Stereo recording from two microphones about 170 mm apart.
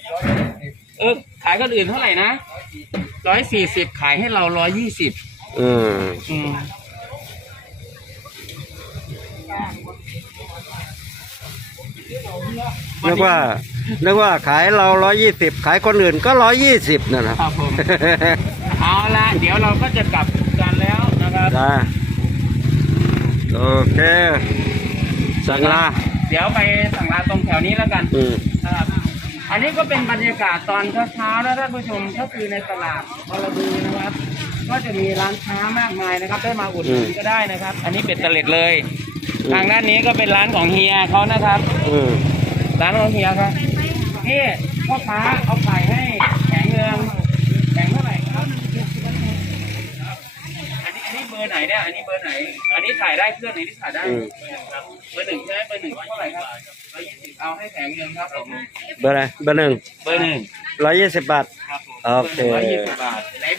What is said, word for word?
เออขายคนอื่นเท่าไหร่นะร้อยสี่สิบขายให้เราร้อยยี่สิบอืมอืมเรียกว่าเรียกว่าขายเราร้อยยี่สิบขายคนอื่นก็ร้อยยี่สิบนั่นนะครับผมเอาละเดี๋ยวเราก็จะกลับกันแล้วนะครับโอเคสั่งลาเดี๋ยวไปสั่งลาตรงแถวนี้แล้วกันนะครับอันนี้ก็เป็นบรรยากาศตอนเช้าๆนะท่านผู้ชมก็คือในตลาดบรบือนะครับก็จะมีร้านค้ามากมายนะครับได้มาอุดหนุนก็ได้นะครับอันนี้เป็ดตะเล็ดเลยทางด้านนี้ก็เป็นร้านของเฮียเขานะครับร้านของเฮียครับนี่พ่อค้าเอาไข่ให้แข็งเงินแข็งเท่าไหร่ครับอันนี้อันนี้เบอร์ไหนเนี่ยอันนี้เบอร์ไหนอันนี้ถ่ายได้เครื่องไหนที่ถ่ายได้เบอร์หนึ่งใช่ไหมเบอร์หนึ่งเท่าไหร่ครับร้อยยี่สิบเอาให้แข็งเงินครับผมเบอร์อะไรเบอร์หนึ่งเบอร์หนึ่งร้อยยี่สิบบาทโอเคร้อยยี่สิบบาท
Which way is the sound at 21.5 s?
10° right (ahead or behind).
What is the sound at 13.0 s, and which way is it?
Speech, 20° right (ahead or behind).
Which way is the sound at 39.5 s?
35° right (ahead or behind).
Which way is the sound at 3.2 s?
60° right (ahead or behind).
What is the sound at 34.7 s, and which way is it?
Speech, 15° left (ahead or behind).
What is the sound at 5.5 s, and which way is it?
Speech, 10° right (ahead or behind).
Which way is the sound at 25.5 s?
25° right (ahead or behind).